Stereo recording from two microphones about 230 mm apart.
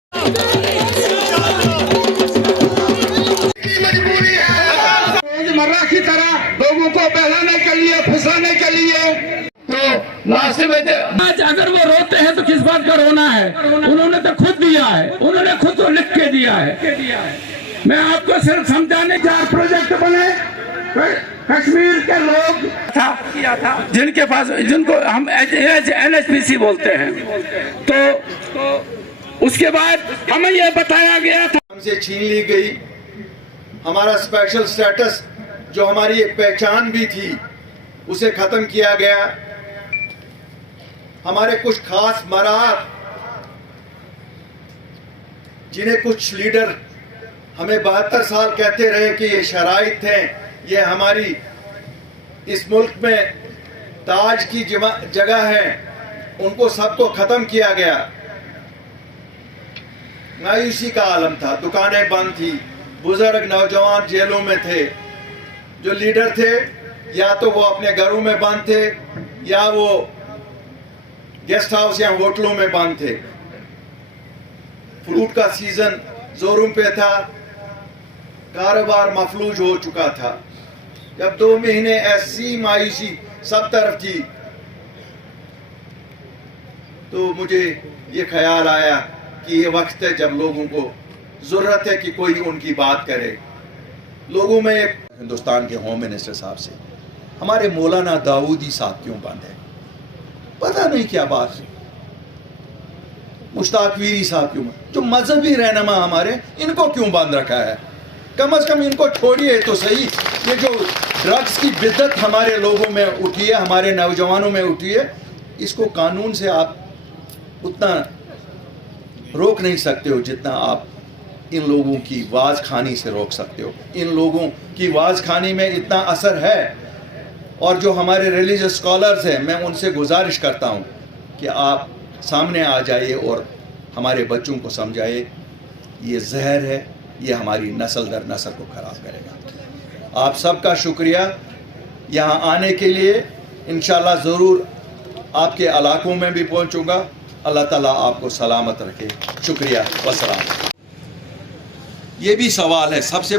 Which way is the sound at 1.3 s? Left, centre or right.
Centre.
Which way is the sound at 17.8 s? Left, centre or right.
Right.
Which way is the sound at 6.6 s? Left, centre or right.
Centre.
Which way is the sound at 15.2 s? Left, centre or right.
Right.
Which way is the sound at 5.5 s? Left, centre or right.
Right.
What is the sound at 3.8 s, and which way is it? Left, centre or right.
Music, right.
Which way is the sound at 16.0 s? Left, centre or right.
Right.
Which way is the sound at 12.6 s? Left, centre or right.
Right.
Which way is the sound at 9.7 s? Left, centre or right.
Left.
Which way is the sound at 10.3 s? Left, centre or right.
Left.